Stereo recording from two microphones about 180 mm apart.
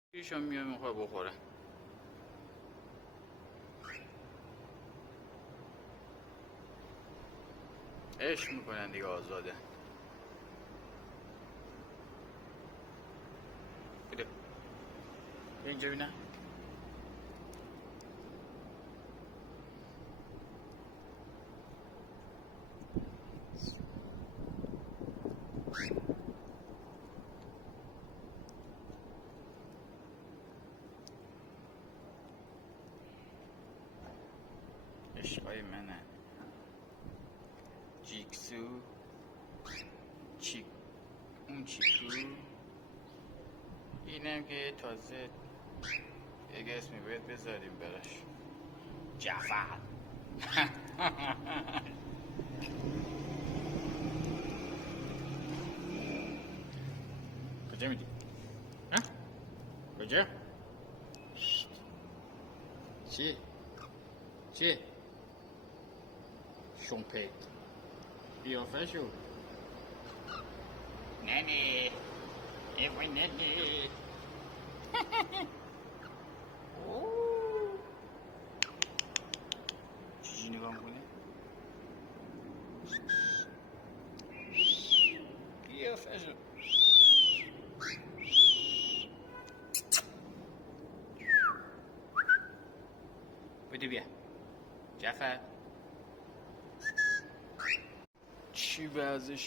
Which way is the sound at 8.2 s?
Centre (ahead or behind).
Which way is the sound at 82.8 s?
40° left (ahead or behind).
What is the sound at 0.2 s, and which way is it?
Speech, centre (ahead or behind).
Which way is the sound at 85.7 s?
40° left (ahead or behind).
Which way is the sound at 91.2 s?
Centre (ahead or behind).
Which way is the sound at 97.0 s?
Centre (ahead or behind).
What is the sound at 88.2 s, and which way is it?
Whistle, 35° left (ahead or behind).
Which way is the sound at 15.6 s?
15° right (ahead or behind).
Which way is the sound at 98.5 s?
Centre (ahead or behind).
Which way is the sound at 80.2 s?
10° left (ahead or behind).